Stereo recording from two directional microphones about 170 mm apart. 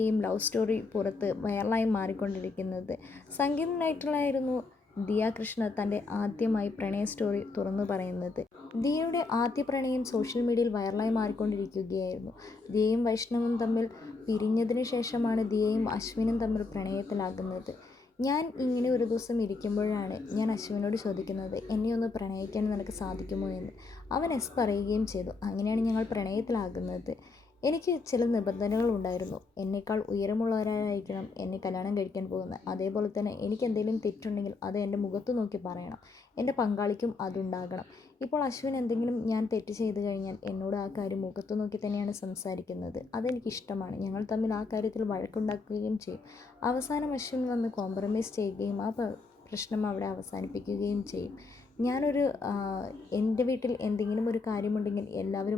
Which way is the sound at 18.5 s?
20° left (ahead or behind).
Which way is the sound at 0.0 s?
15° left (ahead or behind).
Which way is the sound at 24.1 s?
20° left (ahead or behind).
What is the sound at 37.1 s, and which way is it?
A woman's voice, 20° left (ahead or behind).